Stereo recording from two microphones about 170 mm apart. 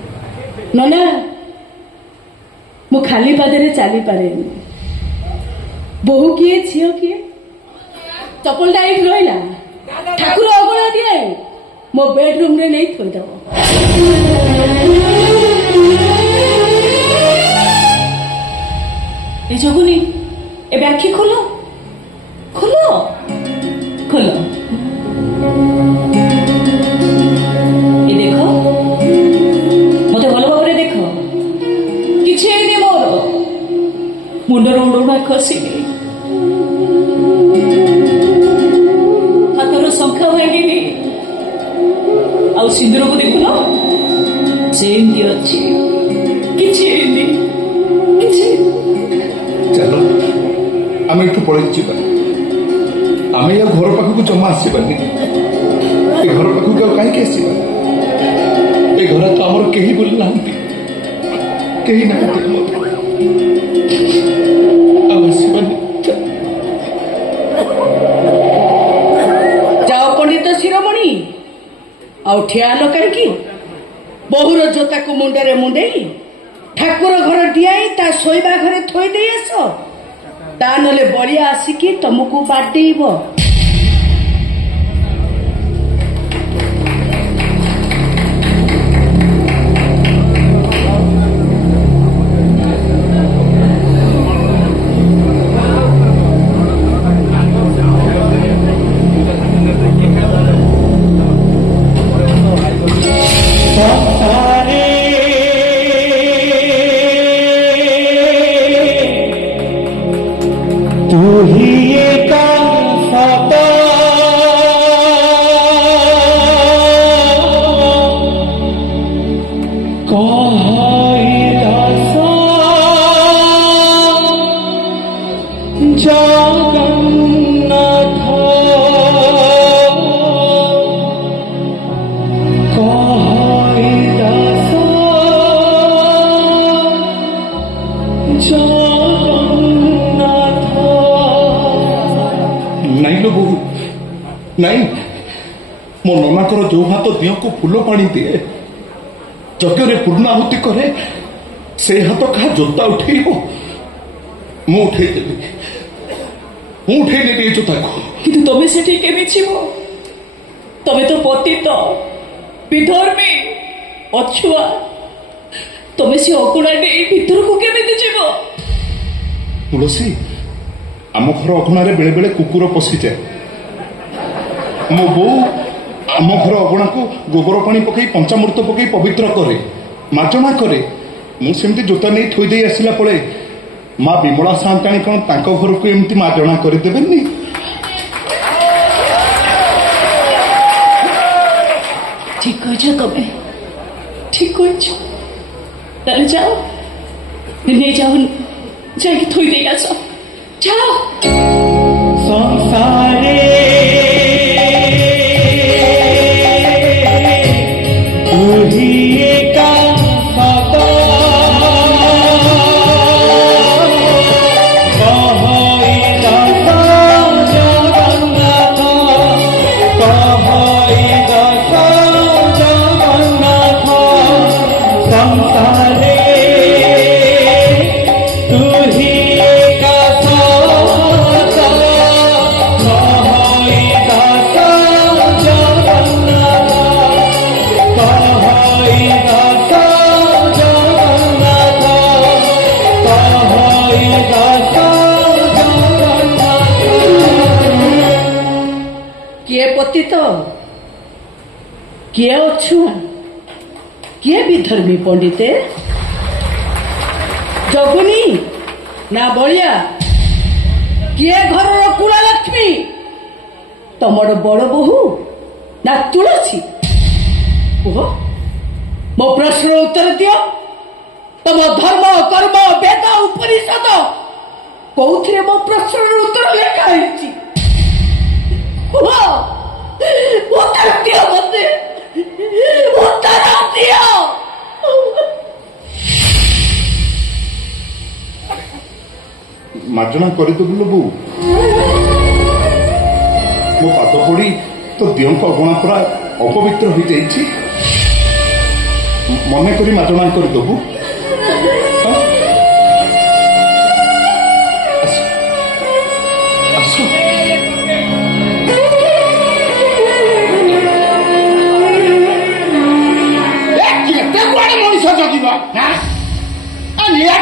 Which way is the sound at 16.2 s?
50° right (ahead or behind).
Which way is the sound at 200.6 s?
50° right (ahead or behind).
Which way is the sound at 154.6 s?
50° right (ahead or behind).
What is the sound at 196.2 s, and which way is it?
Speech, 50° right (ahead or behind).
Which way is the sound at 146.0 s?
50° right (ahead or behind).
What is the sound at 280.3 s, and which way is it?
Chuckle, 50° right (ahead or behind).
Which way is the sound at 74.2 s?
50° right (ahead or behind).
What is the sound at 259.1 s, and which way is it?
Music, 45° right (ahead or behind).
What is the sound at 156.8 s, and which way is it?
A man's voice, 50° right (ahead or behind).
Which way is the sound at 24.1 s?
50° right (ahead or behind).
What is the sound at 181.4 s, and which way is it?
A man's voice, 55° right (ahead or behind).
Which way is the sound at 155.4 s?
50° right (ahead or behind).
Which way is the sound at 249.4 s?
50° right (ahead or behind).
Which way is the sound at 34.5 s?
50° right (ahead or behind).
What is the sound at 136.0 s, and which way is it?
Music, 45° right (ahead or behind).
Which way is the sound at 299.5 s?
50° right (ahead or behind).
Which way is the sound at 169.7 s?
55° right (ahead or behind).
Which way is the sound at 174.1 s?
55° right (ahead or behind).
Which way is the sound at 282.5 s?
50° right (ahead or behind).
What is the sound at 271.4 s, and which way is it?
Speech, 45° right (ahead or behind).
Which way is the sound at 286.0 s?
50° right (ahead or behind).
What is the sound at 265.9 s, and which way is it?
Music, 50° right (ahead or behind).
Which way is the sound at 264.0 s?
45° right (ahead or behind).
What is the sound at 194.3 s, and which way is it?
A woman's voice, 50° right (ahead or behind).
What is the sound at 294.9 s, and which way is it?
A man's voice, 50° right (ahead or behind).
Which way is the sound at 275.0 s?
50° right (ahead or behind).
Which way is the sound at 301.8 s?
50° right (ahead or behind).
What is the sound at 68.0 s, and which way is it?
Music, 50° right (ahead or behind).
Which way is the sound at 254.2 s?
45° right (ahead or behind).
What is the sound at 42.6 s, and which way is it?
Music, 50° right (ahead or behind).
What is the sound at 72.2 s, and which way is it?
A man's voice, 55° right (ahead or behind).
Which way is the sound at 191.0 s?
50° right (ahead or behind).